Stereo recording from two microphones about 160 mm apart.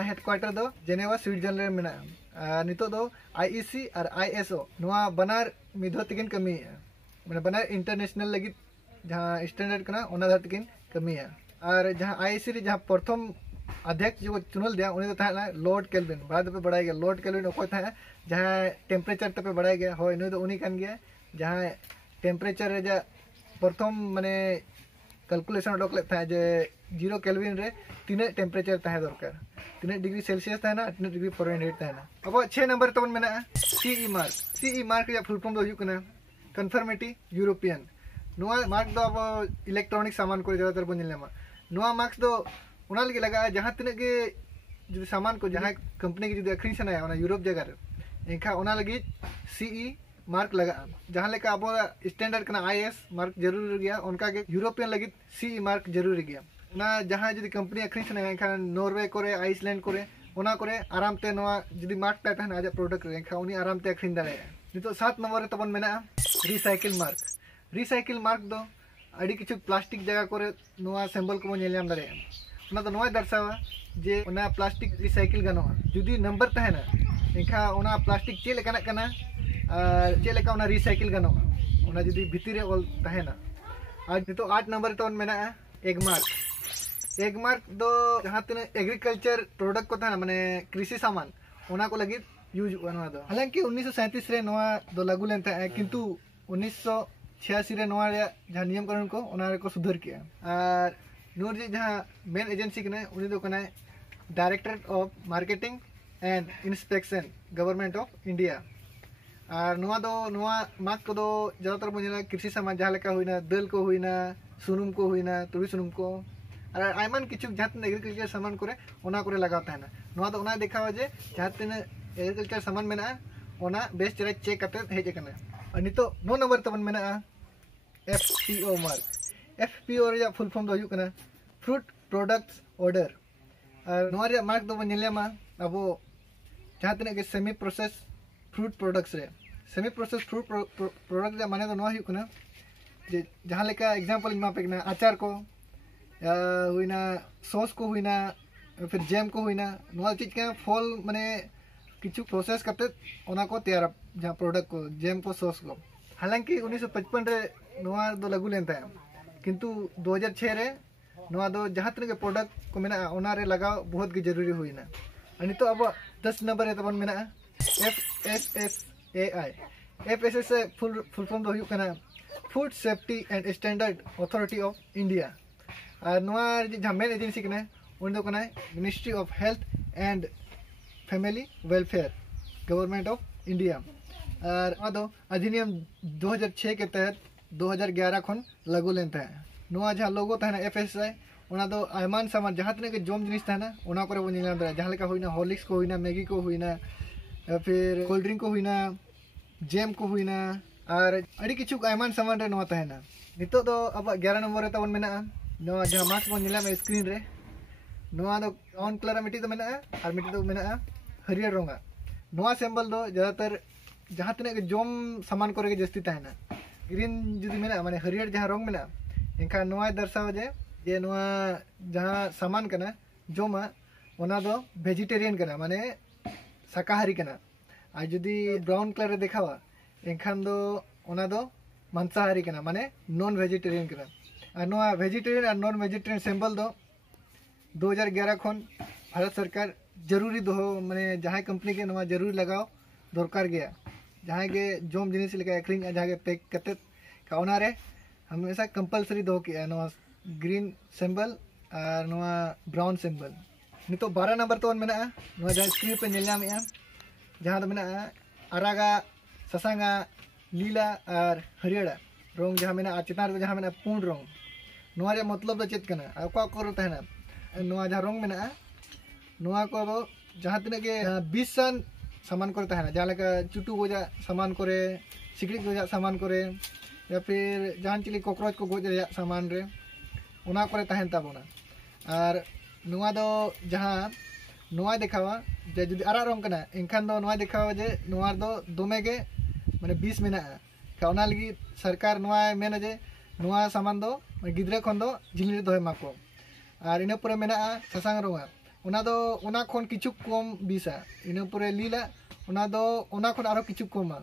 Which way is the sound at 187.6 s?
5° left (ahead or behind).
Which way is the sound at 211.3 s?
15° left (ahead or behind).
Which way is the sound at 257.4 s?
Centre (ahead or behind).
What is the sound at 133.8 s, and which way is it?
Speech, 5° left (ahead or behind).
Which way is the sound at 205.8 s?
Centre (ahead or behind).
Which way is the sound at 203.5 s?
15° left (ahead or behind).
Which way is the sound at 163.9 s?
5° left (ahead or behind).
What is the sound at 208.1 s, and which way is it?
Speech, 15° left (ahead or behind).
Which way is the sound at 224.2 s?
15° left (ahead or behind).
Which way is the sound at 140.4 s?
5° left (ahead or behind).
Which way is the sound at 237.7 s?
Centre (ahead or behind).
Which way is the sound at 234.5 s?
15° left (ahead or behind).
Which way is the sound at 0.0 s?
10° left (ahead or behind).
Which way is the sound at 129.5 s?
10° left (ahead or behind).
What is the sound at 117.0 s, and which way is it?
Speech, 5° left (ahead or behind).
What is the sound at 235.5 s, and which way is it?
Speech, centre (ahead or behind).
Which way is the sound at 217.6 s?
15° left (ahead or behind).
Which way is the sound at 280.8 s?
Centre (ahead or behind).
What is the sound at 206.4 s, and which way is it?
Speech, 15° left (ahead or behind).